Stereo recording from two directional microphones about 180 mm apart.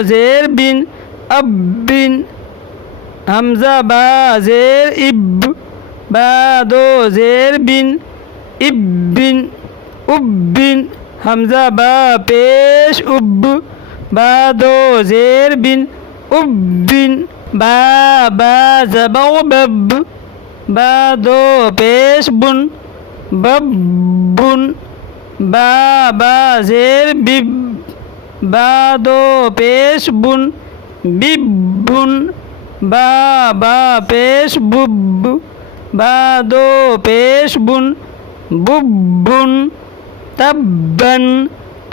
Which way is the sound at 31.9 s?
60° left (ahead or behind).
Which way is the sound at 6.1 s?
65° left (ahead or behind).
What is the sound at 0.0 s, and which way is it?
Speech, 65° left (ahead or behind).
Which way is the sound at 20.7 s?
50° left (ahead or behind).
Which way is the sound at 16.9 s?
55° left (ahead or behind).